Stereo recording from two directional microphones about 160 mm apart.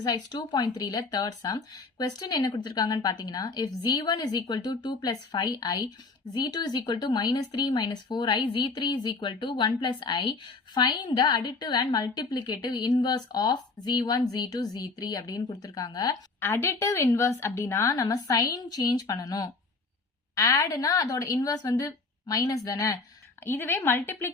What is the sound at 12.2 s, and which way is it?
Speech, 25° left (ahead or behind).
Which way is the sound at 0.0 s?
25° left (ahead or behind).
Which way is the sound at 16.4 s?
15° left (ahead or behind).